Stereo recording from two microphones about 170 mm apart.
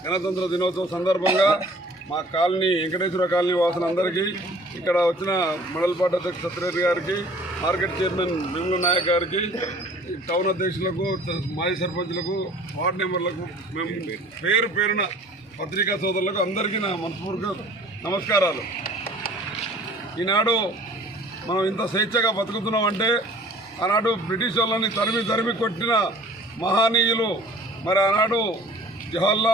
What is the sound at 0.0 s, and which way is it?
A man's voice, 25° left (ahead or behind).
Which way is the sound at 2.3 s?
35° left (ahead or behind).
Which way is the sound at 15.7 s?
60° left (ahead or behind).